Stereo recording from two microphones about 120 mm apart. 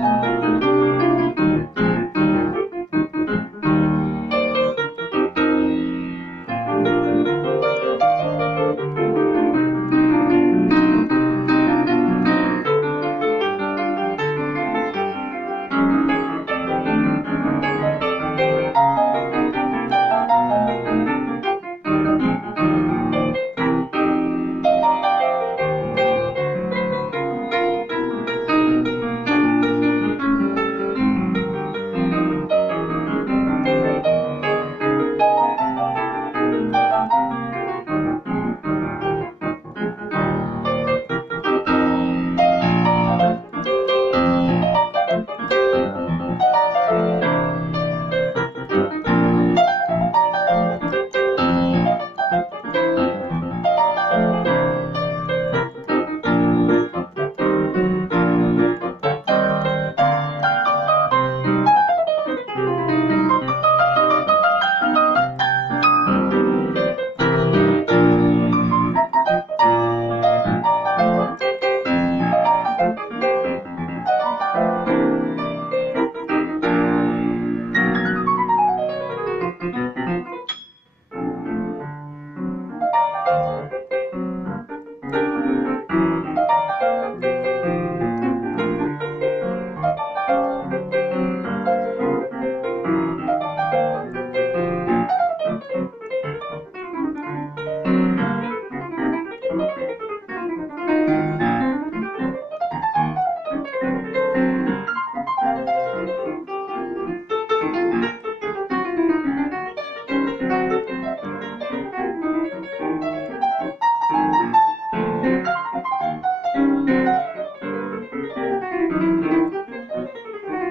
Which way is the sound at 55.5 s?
35° left (ahead or behind).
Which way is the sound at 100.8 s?
5° left (ahead or behind).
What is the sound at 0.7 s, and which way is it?
Music, 40° left (ahead or behind).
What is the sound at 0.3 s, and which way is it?
Music, 20° left (ahead or behind).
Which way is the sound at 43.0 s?
40° left (ahead or behind).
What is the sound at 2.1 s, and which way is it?
Keyboard, 15° left (ahead or behind).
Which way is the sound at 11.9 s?
15° left (ahead or behind).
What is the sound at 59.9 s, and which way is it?
Music, 50° left (ahead or behind).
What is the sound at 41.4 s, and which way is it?
Keyboard, 5° left (ahead or behind).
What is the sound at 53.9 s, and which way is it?
Music, 35° left (ahead or behind).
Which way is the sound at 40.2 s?
10° left (ahead or behind).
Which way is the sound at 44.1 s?
35° left (ahead or behind).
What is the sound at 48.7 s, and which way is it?
Keyboard, 25° left (ahead or behind).